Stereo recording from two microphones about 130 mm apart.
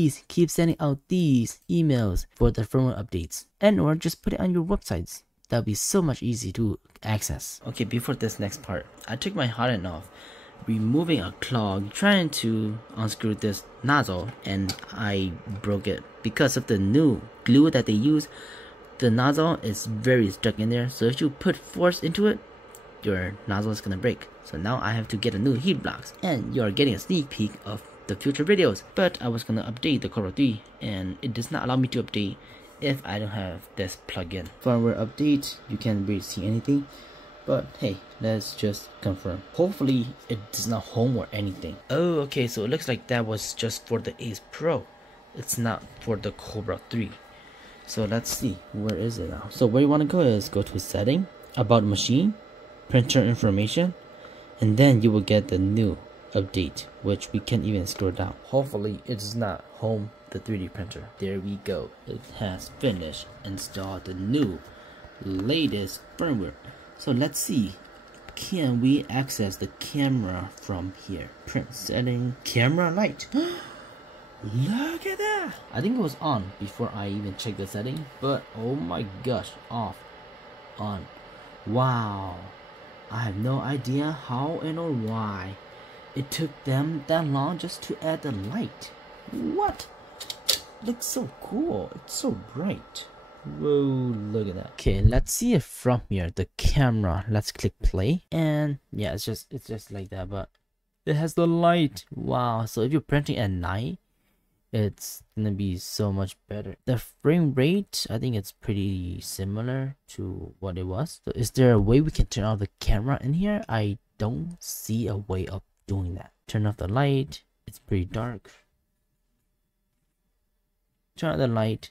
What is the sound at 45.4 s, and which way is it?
Speech, 10° right (ahead or behind).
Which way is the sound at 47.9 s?
15° right (ahead or behind).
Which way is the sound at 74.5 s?
65° right (ahead or behind).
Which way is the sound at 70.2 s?
70° right (ahead or behind).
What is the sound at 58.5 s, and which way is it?
Speech, 30° right (ahead or behind).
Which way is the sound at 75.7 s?
35° right (ahead or behind).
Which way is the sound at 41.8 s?
5° right (ahead or behind).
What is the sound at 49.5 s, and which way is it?
Speech, 45° right (ahead or behind).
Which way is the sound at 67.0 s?
80° right.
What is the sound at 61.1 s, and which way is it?
Speech, 10° right (ahead or behind).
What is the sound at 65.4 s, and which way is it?
Speech, 60° right (ahead or behind).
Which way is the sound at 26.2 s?
35° right (ahead or behind).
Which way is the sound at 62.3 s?
55° right (ahead or behind).